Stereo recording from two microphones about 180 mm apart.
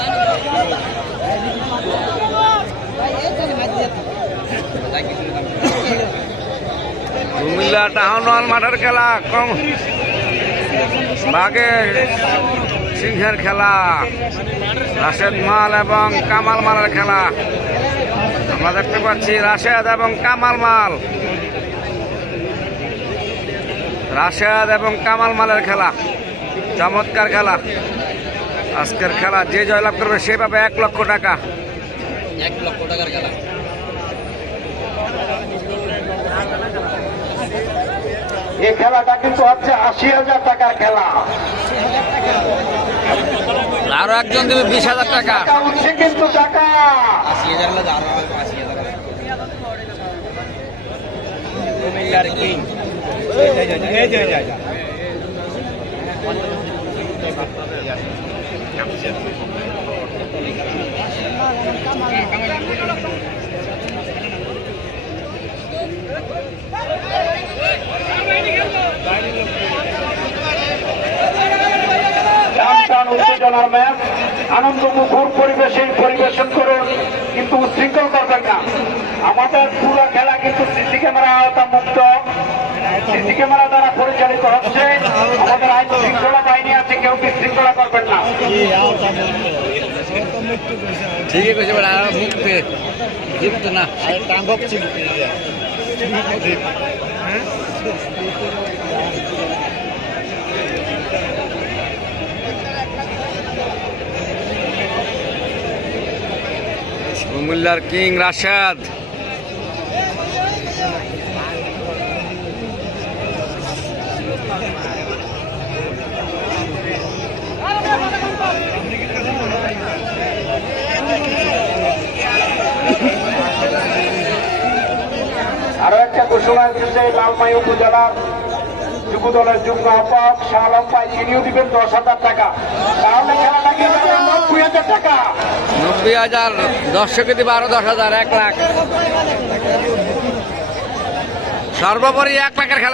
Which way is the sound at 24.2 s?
5° right (ahead or behind).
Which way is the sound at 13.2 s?
5° right (ahead or behind).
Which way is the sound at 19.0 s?
5° right (ahead or behind).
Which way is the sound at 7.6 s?
5° right (ahead or behind).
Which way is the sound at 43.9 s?
Centre (ahead or behind).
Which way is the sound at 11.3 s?
5° right (ahead or behind).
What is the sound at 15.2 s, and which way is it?
Speech, 5° right (ahead or behind).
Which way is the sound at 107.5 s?
5° right (ahead or behind).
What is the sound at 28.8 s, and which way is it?
Speech, 5° right (ahead or behind).